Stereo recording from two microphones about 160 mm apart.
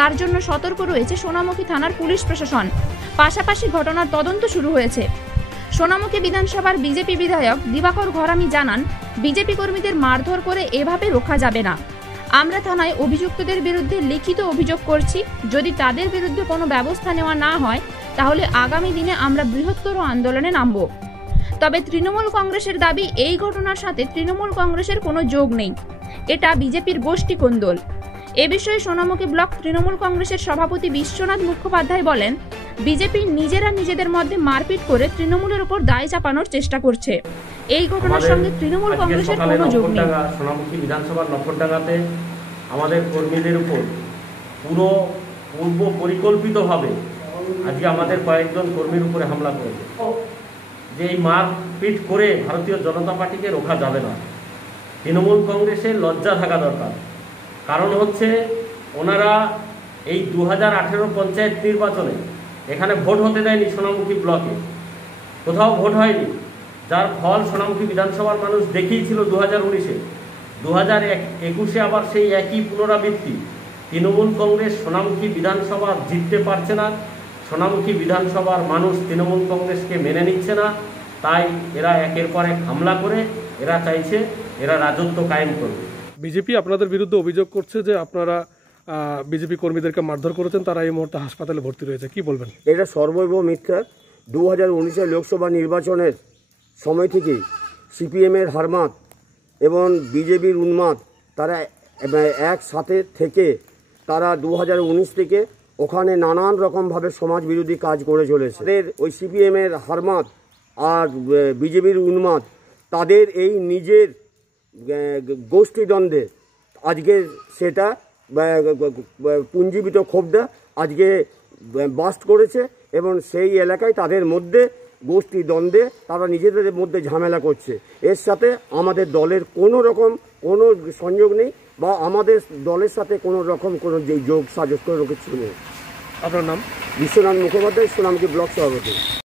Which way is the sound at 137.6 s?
15° right (ahead or behind).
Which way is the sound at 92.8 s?
15° right (ahead or behind).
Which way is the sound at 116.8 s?
15° right (ahead or behind).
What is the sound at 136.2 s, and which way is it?
Speech, centre (ahead or behind).